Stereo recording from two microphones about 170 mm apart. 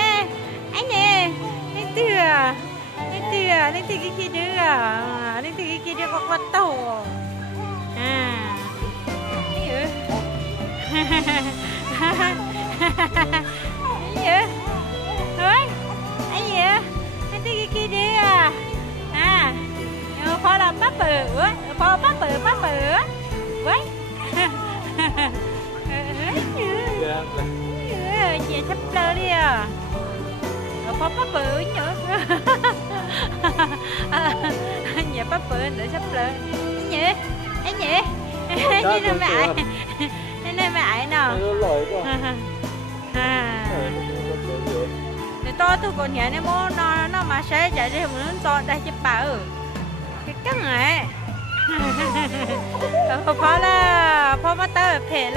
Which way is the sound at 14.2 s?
10° right (ahead or behind).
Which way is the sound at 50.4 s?
5° right (ahead or behind).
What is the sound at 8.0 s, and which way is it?
Music, 10° right (ahead or behind).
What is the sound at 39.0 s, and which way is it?
Speech, 5° right (ahead or behind).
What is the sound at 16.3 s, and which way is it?
Music, 10° right (ahead or behind).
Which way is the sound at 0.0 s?
Centre (ahead or behind).